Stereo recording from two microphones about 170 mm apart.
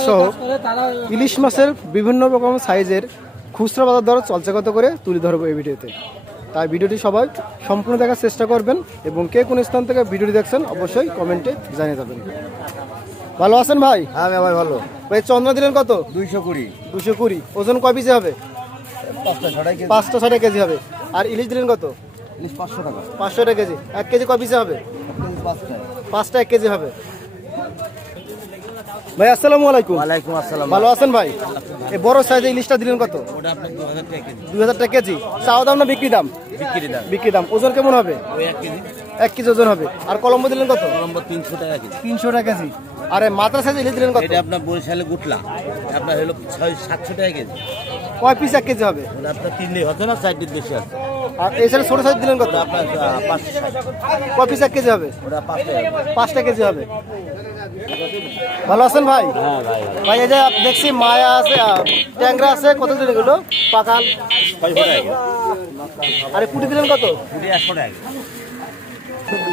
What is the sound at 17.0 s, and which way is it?
Speech, centre (ahead or behind).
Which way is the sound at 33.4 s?
75° left (ahead or behind).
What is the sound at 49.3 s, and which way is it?
Speech, 55° left (ahead or behind).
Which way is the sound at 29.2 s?
10° left (ahead or behind).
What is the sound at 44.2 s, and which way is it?
A man's voice, 75° left (ahead or behind).